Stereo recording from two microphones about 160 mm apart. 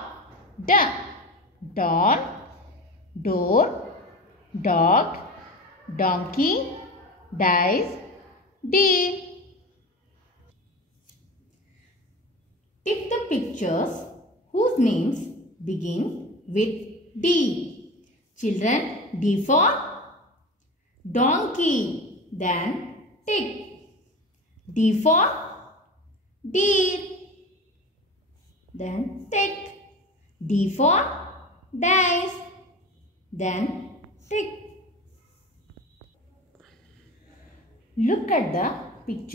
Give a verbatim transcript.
done. Dawn, door, dog, donkey, dice, deer. Tick the pictures whose names begin with D. Children, D for donkey. Then tick. D for deer. Then tick. D for dice. Then tick. Look at the picture.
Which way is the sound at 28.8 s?
45° left (ahead or behind).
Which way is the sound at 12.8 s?
50° left (ahead or behind).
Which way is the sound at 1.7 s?
65° left (ahead or behind).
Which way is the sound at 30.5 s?
45° left (ahead or behind).